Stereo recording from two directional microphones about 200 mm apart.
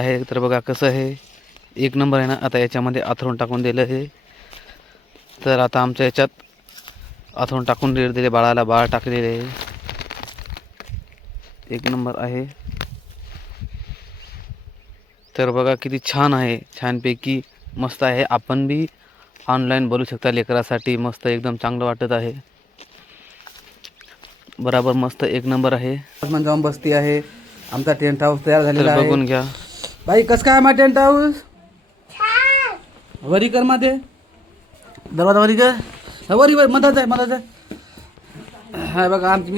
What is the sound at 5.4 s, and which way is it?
Speech, centre (ahead or behind).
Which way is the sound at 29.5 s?
20° right (ahead or behind).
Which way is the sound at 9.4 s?
55° left (ahead or behind).